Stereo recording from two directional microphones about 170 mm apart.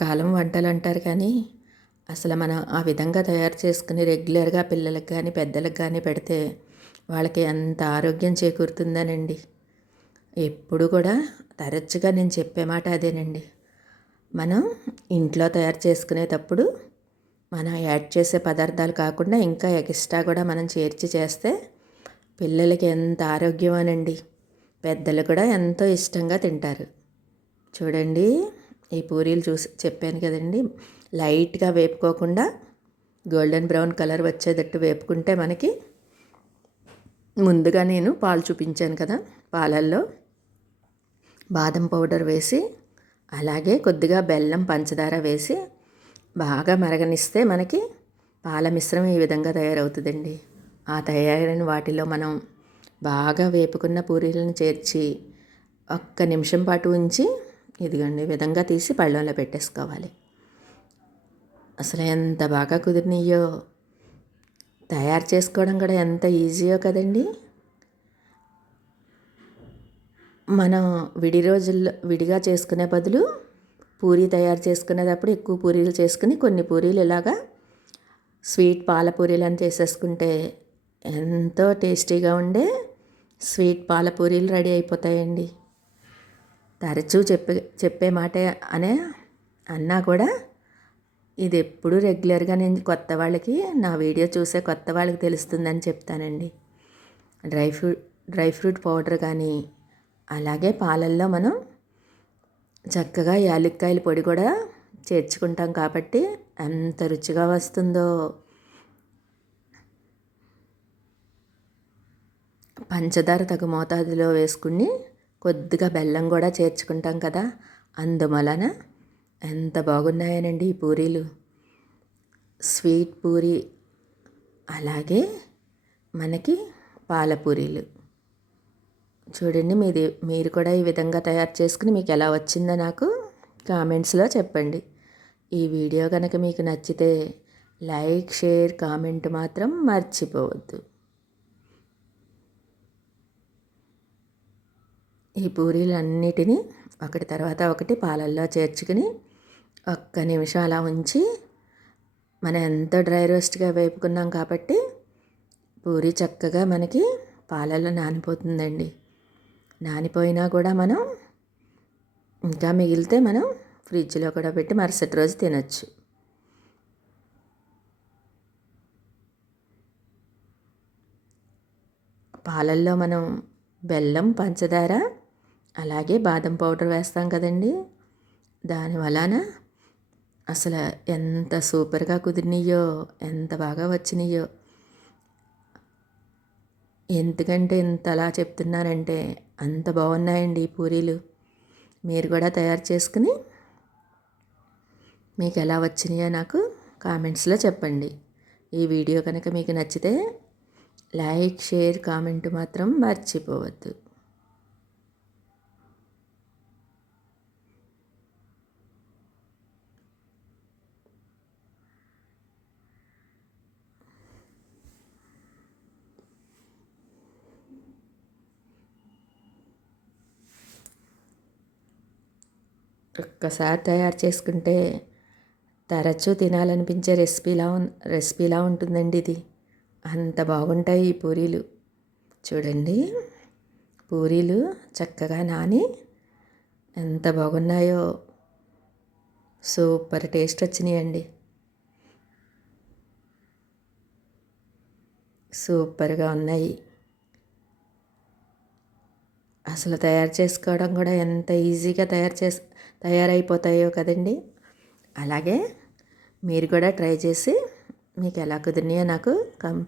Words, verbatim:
కాలం వంటలు అంటారు కానీ అసలు మనం ఆ విధంగా తయారు చేసుకుని రెగ్యులర్గా పిల్లలకు కానీ పెద్దలకు కానీ పెడితే వాళ్ళకి ఎంత ఆరోగ్యం చేకూరుతుందనండి. ఎప్పుడు కూడా తరచుగా నేను చెప్పే మాట అదేనండి. మనం ఇంట్లో తయారు చేసుకునేటప్పుడు మనం యాడ్ చేసే పదార్థాలు కాకుండా ఇంకా ఎక్స్ట్రా కూడా మనం చేర్చి చేస్తే పిల్లలకి ఎంత ఆరోగ్యం అనండి. పెద్దలు కూడా ఎంతో ఇష్టంగా తింటారు. చూడండి, ఈ పూరీలు చూసి చెప్పాను కదండి, లైట్గా వేపుకోకుండా గోల్డెన్ బ్రౌన్ కలర్ వచ్చేటట్టు వేపుకుంటే మనకి ముందుగా నేను పాలు చూపించాను కదా, పాలల్లో బాదం పౌడర్ వేసి అలాగే కొద్దిగా బెల్లం పంచదార వేసి బాగా మరగనిస్తే మనకి పాల మిశ్రమం ఈ విధంగా తయారవుతుందండి. ఆ తయారైన వాటిలో మనం బాగా వేపుకున్న పూరీలను చేర్చి ఒక్క నిమిషం పాటు ఉంచి ఇదిగోండి ఈ విధంగా తీసి పళ్ళెంలో పెట్టేసుకోవాలి. అసలు ఎంత బాగా కుదిరినాయో, తయారు చేసుకోవడం కూడా ఎంత ఈజీయో కదండి. మనం విడి రోజుల్లో విడిగా చేసుకునే బదులు పూరీ తయారు చేసుకునేటప్పుడు ఎక్కువ పూరీలు చేసుకుని కొన్ని పూరీలు ఇలాగా స్వీట్ పాల పూరీలు అని చేసేసుకుంటే ఎంతో టేస్టీగా ఉండే స్వీట్ పాల పూరీలు రెడీ అయిపోతాయండి. తరచూ చెప్పే చెప్పే మాట అనే అన్నా కూడా ఇది ఎప్పుడు రెగ్యులర్గా నేను కొత్త వాళ్ళకి నా వీడియో చూసే కొత్త వాళ్ళకి తెలుస్తుందని చెప్తానండి. Dry fruit dry fruit powder కానీ అలాగే పాలల్లో మనం చక్కగా యాలక్కాయల పొడి కూడా చేర్చుకుంటాం కాబట్టి ఎంత రుచిగా వస్తుందో. పంచదార తగు మోతాదులో వేసుకుని కొద్దిగా బెల్లం కూడా చేర్చుకుంటాం కదా, అందువలన ఎంత బాగున్నాయనండి ఈ పూరీలు. స్వీట్ పూరి అలాగే మనకి పాల పూరీలు. చూడండి, మీది మీరు కూడా ఈ విధంగా తయారు చేసుకుని మీకు ఎలా వచ్చిందో నాకు కామెంట్స్లో చెప్పండి. ఈ వీడియో కనుక మీకు నచ్చితే లైక్, షేర్, కామెంట్ మాత్రం మర్చిపోవద్దు. ఈ పూరీలు అన్నిటినీ ఒకటి తర్వాత ఒకటి పాలల్లో చేర్చుకుని ఒక్క నిమిషం అలా ఉంచి మనం ఎంతో డ్రై రోస్ట్గా వేపుకున్నాం కాబట్టి పూరీ చక్కగా మనకి పాలల్లో నానిపోతుందండి. నానిపోయినా కూడా మనం ఇంకా మిగిలితే మనం ఫ్రిడ్జ్లో కూడా పెట్టి మరుసటి రోజు తినచ్చు. పాలల్లో మనం బెల్లం, పంచదార అలాగే బాదం పౌడర్ వేస్తాం కదండి, దాని వలన అసలు ఎంత సూపర్గా కుదిరినాయో, ఎంత బాగా వచ్చినాయో. ఎందుకంటే ఇంతలా చెప్తున్నానంటే అంత బాగున్నాయండి ఈ పూరీలు. మీరు కూడా తయారు చేసుకుని మీకు ఎలా వచ్చినాయో నాకు కామెంట్స్లో చెప్పండి. ఈ వీడియో కనుక మీకు నచ్చితే లైక్, షేర్, కామెంట్ మాత్రం మర్చిపోవద్దు. ఒక్కసారి తయారు చేసుకుంటే తరచూ తినాలనిపించే రెసిపీలా రెసిపీలా ఉంటుందండి ఇది. అంత బాగుంటాయి ఈ పూరీలు. చూడండి, పూరీలు చక్కగా నాని ఎంత బాగున్నాయో, సూపర్ టేస్ట్ వచ్చినాయండి. సూపర్గా ఉన్నాయి. అసలు తయారు చేసుకోవడం కూడా ఎంత ఈజీగా తయారు చేసి తయారైపోతాయో కదండి. అలాగే మీరు కూడా ట్రై చేసి మీకు ఎలా కుదిరినాయో నాకు కం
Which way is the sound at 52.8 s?
25° right (ahead or behind).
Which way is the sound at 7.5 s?
10° right (ahead or behind).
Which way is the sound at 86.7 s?
20° right (ahead or behind).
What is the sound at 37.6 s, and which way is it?
A woman's voice, 10° right (ahead or behind).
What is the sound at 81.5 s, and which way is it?
A woman's voice, 20° right (ahead or behind).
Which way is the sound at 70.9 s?
20° right (ahead or behind).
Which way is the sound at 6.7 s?
10° right (ahead or behind).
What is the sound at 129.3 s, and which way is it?
A woman's voice, 20° right (ahead or behind).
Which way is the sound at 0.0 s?
20° right (ahead or behind).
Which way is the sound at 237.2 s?
20° right (ahead or behind).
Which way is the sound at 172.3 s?
20° right (ahead or behind).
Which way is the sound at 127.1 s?
20° right (ahead or behind).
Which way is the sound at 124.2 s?
20° right (ahead or behind).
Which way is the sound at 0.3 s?
20° right (ahead or behind).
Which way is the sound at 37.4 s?
Centre (ahead or behind).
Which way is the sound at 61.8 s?
20° right (ahead or behind).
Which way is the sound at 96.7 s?
10° right (ahead or behind).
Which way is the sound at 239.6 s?
20° right (ahead or behind).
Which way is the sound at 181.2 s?
10° right (ahead or behind).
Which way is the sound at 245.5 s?
20° right (ahead or behind).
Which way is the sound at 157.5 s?
20° right (ahead or behind).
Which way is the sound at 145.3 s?
20° right (ahead or behind).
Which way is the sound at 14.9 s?
20° right (ahead or behind).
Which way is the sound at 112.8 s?
20° right (ahead or behind).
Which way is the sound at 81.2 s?
10° right (ahead or behind).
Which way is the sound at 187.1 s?
20° right (ahead or behind).